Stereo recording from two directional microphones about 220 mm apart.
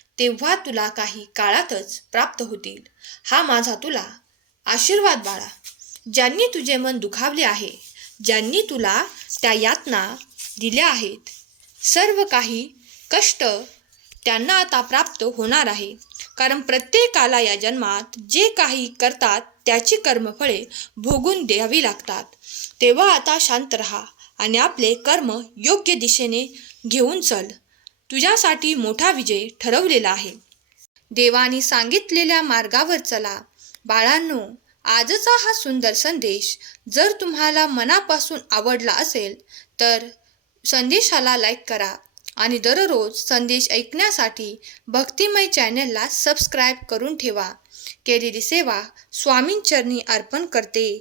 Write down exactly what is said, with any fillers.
तेव्हा तुला काही काळातच प्राप्त होतील. हा माझा तुला आशीर्वाद बाळा. ज्यांनी तुझे मन दुखावले आहे, ज्यांनी तुला त्या यातना दिल्या आहेत, सर्व काही कष्ट त्यांना आता प्राप्त होणार आहे. कारण प्रत्येकाला या जन्मात जे काही करतात त्याची कर्मफळे भोगून द्यावी लागतात. तेव्हा आता शांत रहा आणि आपले कर्म योग्य दिशेने घेऊन चल. तुझ्यासाठी मोठा विजय ठरवलेला आहे. देवाने सांगितलेल्या मार्गावर चला. बाळांनो, आजचा हा सुंदर संदेश जर तुम्हाला मनापासून आवडला असेल तर संदेशाला लाईक करा आणि दररोज संदेश ऐकण्यासाठी भक्तिमय चॅनलला सबस्क्राईब करून ठेवा. केलेली सेवा स्वामींचरणी अर्पण करते.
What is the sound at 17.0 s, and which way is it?
A woman's voice, 40° right (ahead or behind).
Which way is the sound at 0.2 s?
40° right (ahead or behind).